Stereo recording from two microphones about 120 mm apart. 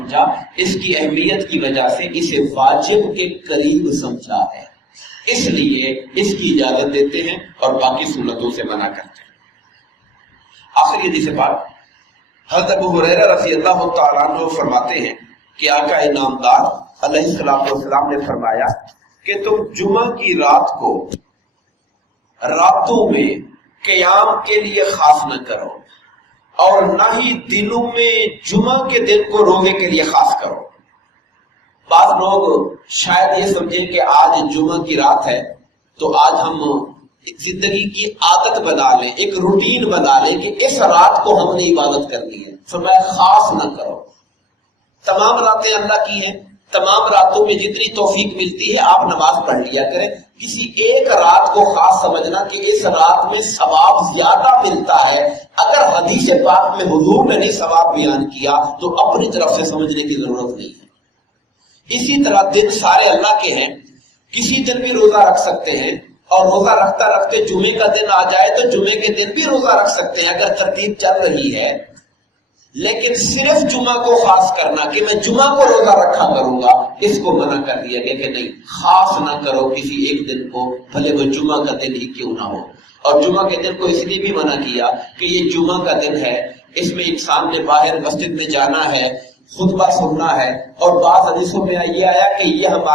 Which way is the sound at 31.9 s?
30° right (ahead or behind).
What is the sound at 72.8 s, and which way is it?
A man's voice, 40° right (ahead or behind).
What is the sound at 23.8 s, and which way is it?
A man's voice, 40° right (ahead or behind).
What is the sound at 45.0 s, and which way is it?
A man's voice, 40° right (ahead or behind).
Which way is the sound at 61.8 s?
40° right (ahead or behind).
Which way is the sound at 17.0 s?
Centre (ahead or behind).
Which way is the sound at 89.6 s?
35° right (ahead or behind).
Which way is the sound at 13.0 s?
45° right (ahead or behind).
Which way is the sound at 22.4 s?
45° right (ahead or behind).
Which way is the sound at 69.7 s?
40° right (ahead or behind).